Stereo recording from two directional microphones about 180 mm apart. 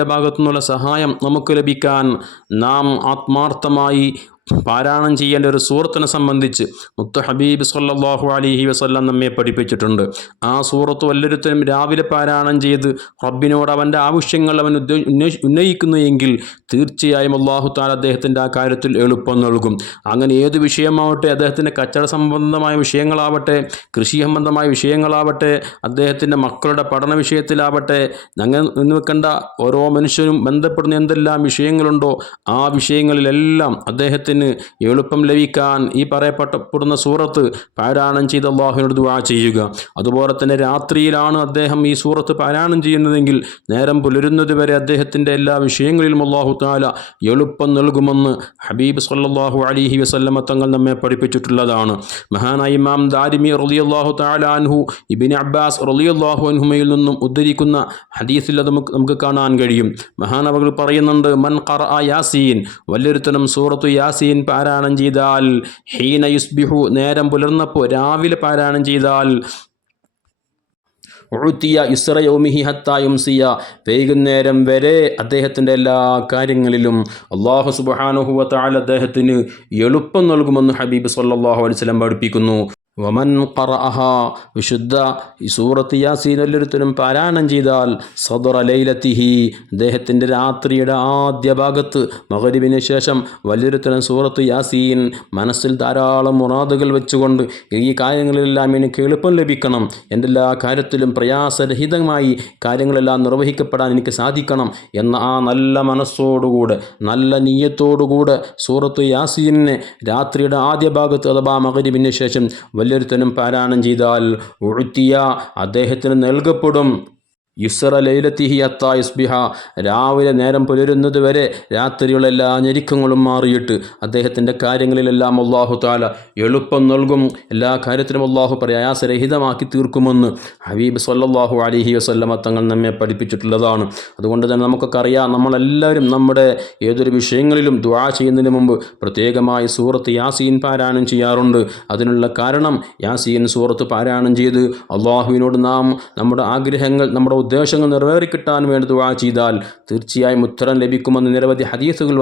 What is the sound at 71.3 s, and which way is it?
Speech, 20° left (ahead or behind).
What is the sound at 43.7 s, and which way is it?
Speech, 50° left (ahead or behind).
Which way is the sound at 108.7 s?
30° left (ahead or behind).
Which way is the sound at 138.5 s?
15° left (ahead or behind).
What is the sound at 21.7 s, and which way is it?
Speech, 45° left (ahead or behind).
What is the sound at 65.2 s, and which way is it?
Speech, 50° left (ahead or behind).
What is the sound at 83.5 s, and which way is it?
Speech, 25° left (ahead or behind).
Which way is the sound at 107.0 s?
35° left (ahead or behind).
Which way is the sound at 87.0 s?
35° left (ahead or behind).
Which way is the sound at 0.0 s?
45° left (ahead or behind).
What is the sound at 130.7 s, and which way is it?
Speech, 25° left (ahead or behind).